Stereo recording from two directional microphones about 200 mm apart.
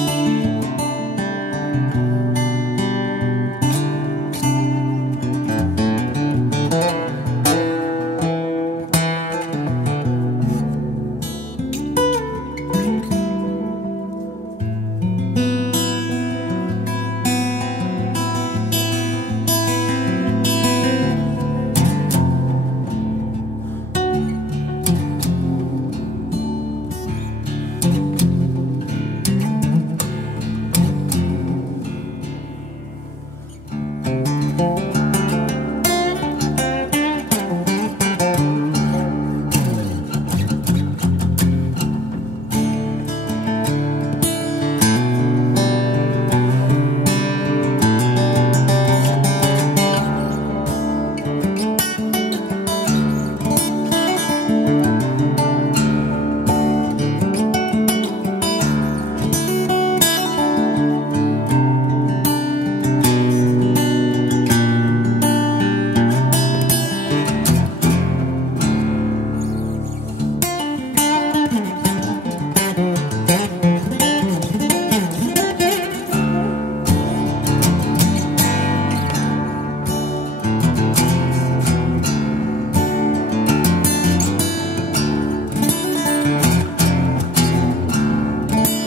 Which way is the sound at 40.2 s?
40° left (ahead or behind).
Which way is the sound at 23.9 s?
35° left (ahead or behind).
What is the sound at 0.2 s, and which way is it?
Music, 40° left (ahead or behind).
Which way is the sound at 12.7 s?
35° left (ahead or behind).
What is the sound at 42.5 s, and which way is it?
Music, 35° left (ahead or behind).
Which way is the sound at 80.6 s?
40° left (ahead or behind).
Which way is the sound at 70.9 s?
40° left (ahead or behind).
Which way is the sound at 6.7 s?
35° left (ahead or behind).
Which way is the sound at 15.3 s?
35° left (ahead or behind).